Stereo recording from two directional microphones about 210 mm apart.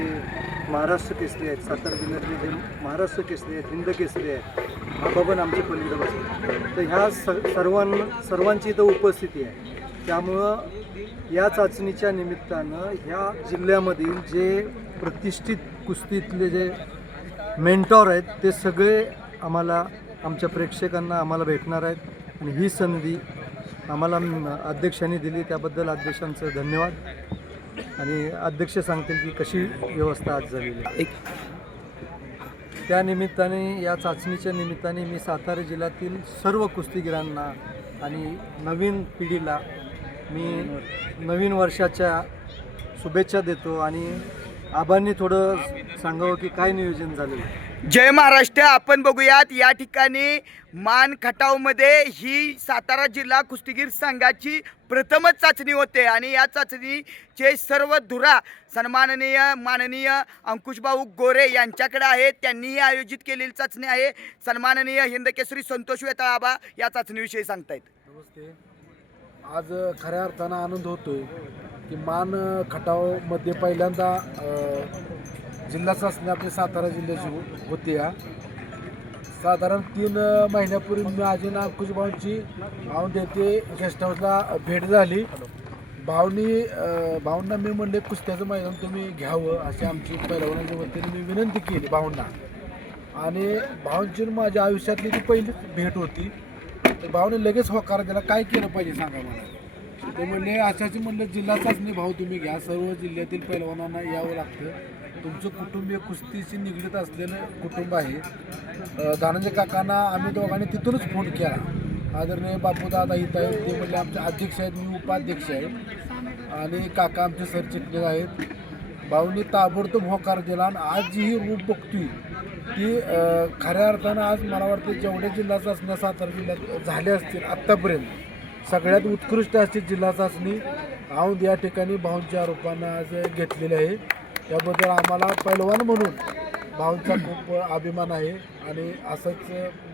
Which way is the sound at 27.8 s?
65° right (ahead or behind).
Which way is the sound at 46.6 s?
25° right (ahead or behind).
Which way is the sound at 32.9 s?
25° right (ahead or behind).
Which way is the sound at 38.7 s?
25° right (ahead or behind).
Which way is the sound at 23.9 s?
20° right (ahead or behind).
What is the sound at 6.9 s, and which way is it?
A man's voice, 15° right (ahead or behind).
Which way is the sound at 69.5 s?
25° right (ahead or behind).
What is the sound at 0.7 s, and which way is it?
Speech, 15° right (ahead or behind).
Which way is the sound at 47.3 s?
Centre (ahead or behind).